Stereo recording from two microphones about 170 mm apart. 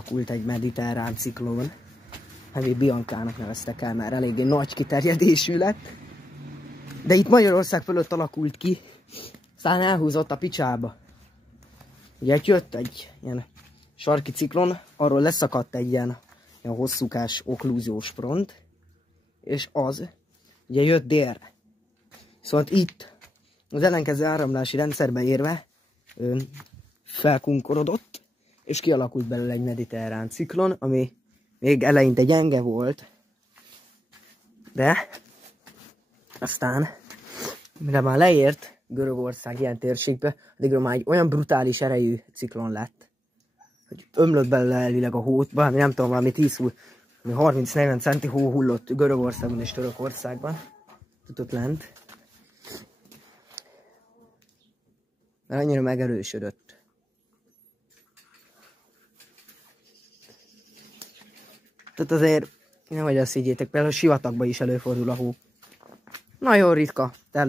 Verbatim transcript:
kult egy mediterrán ciklón. Heavy Bianca-nak neveztek el, mert eléggé nagy kiterjedésű lett. De itt Magyarország fölött alakult ki, aztán elhúzott a picsába. Ugye jött egy ilyen sarki ciklon, arról leszakadt egy ilyen, ilyen hosszúkás oklúziós front, és az ugye jött délre. Szóval itt az ellenkező áramlási rendszerbe érve ö, felkunkorodott, és kialakult belőle egy mediterrán ciklon, ami még eleinte gyenge volt, de aztán, mire már leért Görögország ilyen térségbe, addigra már egy olyan brutális erejű ciklon lett, hogy ömlött belőle elvileg a hót, valami nem tudom, valami tíz-harminc-negyven centi hó hullott Görögországban és Törökországban, tudott lent. Mert annyira megerősödött. Tehát azért, nehogy azt higgyétek, például a sivatagban is előfordul a hó. Nagyon ritka, de elő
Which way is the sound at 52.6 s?
20° right (ahead or behind).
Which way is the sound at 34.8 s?
10° left (ahead or behind).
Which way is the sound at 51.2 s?
15° right (ahead or behind).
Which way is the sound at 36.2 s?
10° right (ahead or behind).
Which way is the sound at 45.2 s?
Centre (ahead or behind).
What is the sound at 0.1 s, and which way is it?
Speech, 25° left (ahead or behind).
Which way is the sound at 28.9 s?
25° left (ahead or behind).